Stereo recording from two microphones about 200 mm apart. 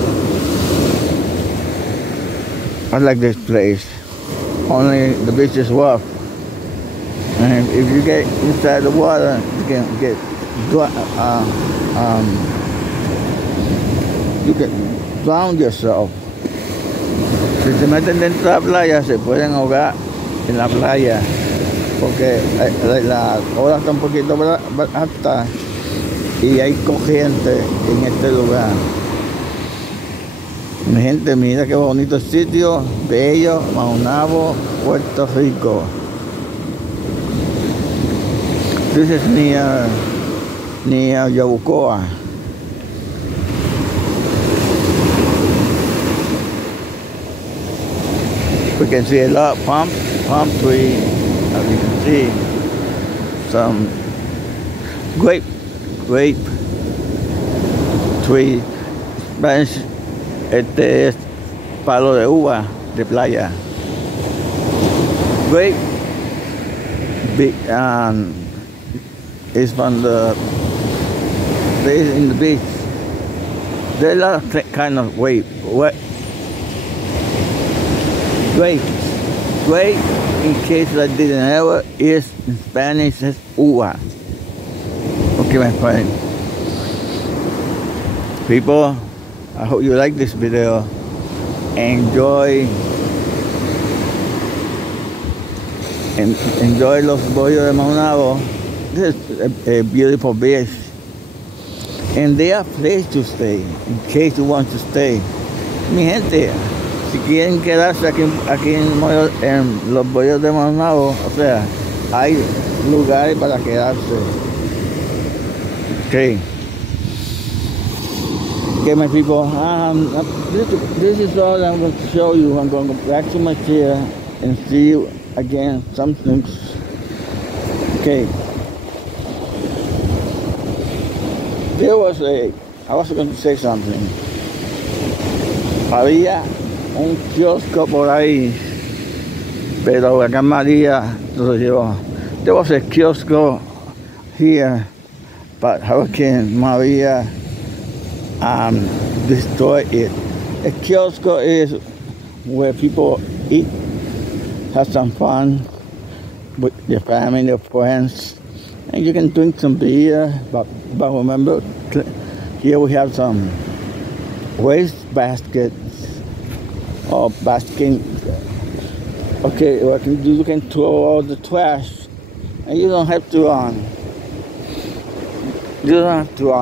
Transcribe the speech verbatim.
I like this place. Only the beach is rough. And if you get inside the water, you can get uh, um, you can drown yourself. Si se meten dentro de la playa, se pueden ahogar en la playa, porque la, la ola está un poquito alta y hay corriente en este lugar. Mi gente, mira qué bonito sitio, bello, Maunabo, Puerto Rico. This is near, near Yabucoa. We can see a lot of palm, palm tree, as you can see. Some grape, grape tree. Este es palo de uva de playa. Grape big, um, is from the days in the beach. There are a lot of kind of grape. Grape. Grape, in case I didn't know, is in Spanish is uva. Okay, my friend. People, I hope you like this video. Enjoy. And enjoy Los Bollos de Maunabo. This is a, a beautiful beach. And they are places to stay, in case you want to stay. Mi gente, si quieren quedarse aquí, aquí en, en Los Bollos de Maunabo, o sea, hay lugares para quedarse. Okay. Okay, my people, um, this, this is all I'm going to show you. I'm going to go back to my chair and see you again, something. Okay. There was a, I was going to say something. Había un kiosco por ahí, pero Huracán María lo llevó. There was a kiosco here, but Hurricane Maria um, destroyed it. A kiosco is where people eat, have some fun with their family, their friends, and you can drink some beer. But, but remember, here we have some waste baskets or basket. Okay, what you can do, you can throw all the trash, and you don't have to um, you don't have to. Um,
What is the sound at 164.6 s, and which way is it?
Speech, 20° right (ahead or behind).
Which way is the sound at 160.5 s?
30° right (ahead or behind).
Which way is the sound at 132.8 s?
25° right (ahead or behind).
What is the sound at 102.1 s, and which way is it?
Speech, 15° right (ahead or behind).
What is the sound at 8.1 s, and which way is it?
Speech, 10° right (ahead or behind).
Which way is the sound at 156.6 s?
25° right (ahead or behind).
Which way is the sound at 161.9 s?
10° right (ahead or behind).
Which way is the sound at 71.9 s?
15° right (ahead or behind).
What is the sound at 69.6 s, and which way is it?
Speech, 20° right (ahead or behind).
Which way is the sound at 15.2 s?
25° right (ahead or behind).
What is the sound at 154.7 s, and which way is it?
Speech, 25° right (ahead or behind).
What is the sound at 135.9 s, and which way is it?
Speech, 15° right (ahead or behind).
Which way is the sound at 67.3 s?
15° right (ahead or behind).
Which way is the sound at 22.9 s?
20° right (ahead or behind).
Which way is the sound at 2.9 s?
5° right (ahead or behind).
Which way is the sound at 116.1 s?
Centre (ahead or behind).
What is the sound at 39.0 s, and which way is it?
Speech, 10° right (ahead or behind).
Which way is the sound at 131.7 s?
25° right (ahead or behind).